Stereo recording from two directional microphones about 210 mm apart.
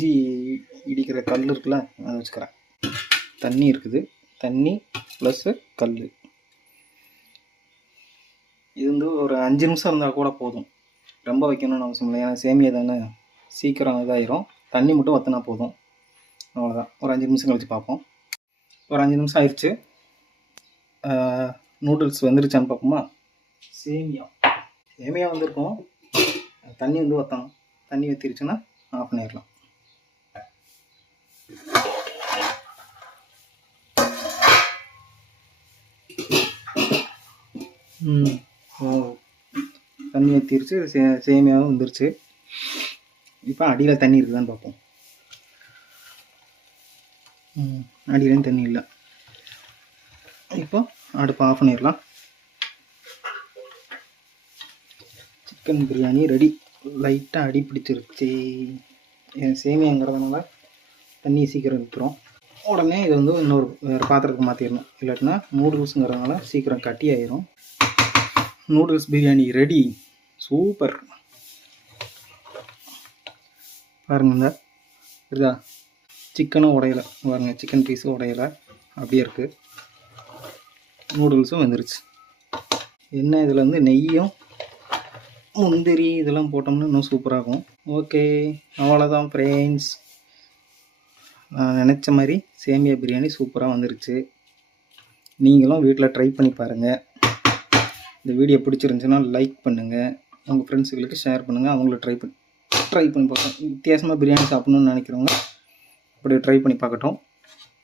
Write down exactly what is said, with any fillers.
இடிக்கிற கல் இருக்குல்ல அதை வச்சுக்கிறேன். தண்ணி இருக்குது, தண்ணி ப்ளஸ்ஸு கல். இது வந்து ஒரு அஞ்சு நிமிஷம் இருந்தால் கூட போதும், ரொம்ப வைக்கணும்னு அவசியம் இல்லை. ஏன்னா சேமியா தானே சீக்கிரம் இதாகிடும். தண்ணி மட்டும் வற்றினா போதும், அவ்வளோதான். ஒரு அஞ்சு நிமிஷம் கழிச்சு பார்ப்போம். ஒரு அஞ்சு நிமிஷம் ஆயிடுச்சு. நூடுல்ஸ் வந்துருச்சான்னு பார்ப்போமா? சேமியா சேமியா வந்துருக்கும், தண்ணி வந்து வற்றணும். தண்ணி வற்றிருச்சுன்னா ஆஃப் பண்ணிடலாம். ம் ஓ தண்ணி வற்றிருச்சு, சே சேமியாவும் வந்துருச்சு. இப்போ அடியில் தண்ணி இருக்குதான்னு பார்ப்போம். ம் அடியிலையும் தண்ணி இல்லை. இப்போ அடுப்பு ஆஃப் பண்ணிடலாம். Chicken biryani ready. லைட்டாக அடி பிடிச்சிருச்சு. சேமியாங்கிறதுனால தண்ணி சீக்கிரம் விற்றுரும். உடனே இது வந்து இன்னொரு வேறு பாத்திரத்துக்கு மாற்றிடணும், இல்லாட்டினா நூடுல்ஸுங்கிறதுனால சீக்கிரம் கட்டி ஆயிரும். Noodles biryani ready. சூப்பர். பாருங்க, இந்த இதா சிக்கனும் உடையலை பாருங்கள், சிக்கன் பீஸும் உடையலை, அப்படியே இருக்குது. நூடுல்ஸும் வந்துருச்சு. என்ன இதில் வந்து நெய்யும் முந்திரி இதெல்லாம் போட்டோம்னா இன்னும் சூப்பராகும். ஓகே, அவ்வளோதான் ஃப்ரெண்ட்ஸ். நான் நினச்ச மாதிரி சேமியா பிரியாணி சூப்பராக வந்துருச்சு. நீங்களும் வீட்டில் ட்ரை பண்ணி பாருங்கள். இந்த வீடியோ பிடிச்சிருந்துச்சுன்னா லைக் பண்ணுங்கள், உங்கள் ஃப்ரெண்ட்ஸுகளுக்கு ஷேர் பண்ணுங்கள். அவங்கள ட்ரை பண்ணி ட்ரை பண்ணி பார்க்கணும். வித்தியாசமாக பிரியாணி சாப்பிட்ணுன்னு நினைக்கிறவங்க அப்படி ட்ரை பண்ணி பார்க்கட்டும்.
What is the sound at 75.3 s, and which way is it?
Speech, 25° right (ahead or behind).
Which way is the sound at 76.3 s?
55° right (ahead or behind).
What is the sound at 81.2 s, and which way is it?
Speech, 60° right (ahead or behind).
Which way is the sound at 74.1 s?
45° right (ahead or behind).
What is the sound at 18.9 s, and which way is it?
Speech, 5° left (ahead or behind).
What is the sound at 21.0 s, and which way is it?
Speech, centre (ahead or behind).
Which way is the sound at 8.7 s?
15° right (ahead or behind).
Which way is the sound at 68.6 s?
15° right (ahead or behind).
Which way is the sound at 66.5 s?
60° right (ahead or behind).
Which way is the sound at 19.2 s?
15° right (ahead or behind).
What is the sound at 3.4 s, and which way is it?
Speech, 40° right (ahead or behind).